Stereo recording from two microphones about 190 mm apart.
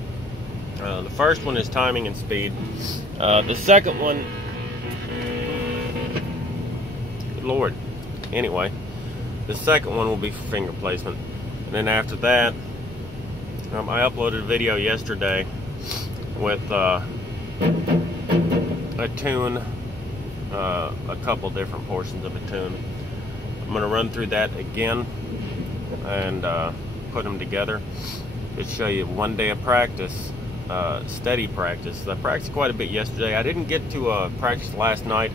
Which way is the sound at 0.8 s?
Centre (ahead or behind).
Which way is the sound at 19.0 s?
10° right (ahead or behind).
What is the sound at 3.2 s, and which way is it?
Speech, 35° right (ahead or behind).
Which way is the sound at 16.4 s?
5° right (ahead or behind).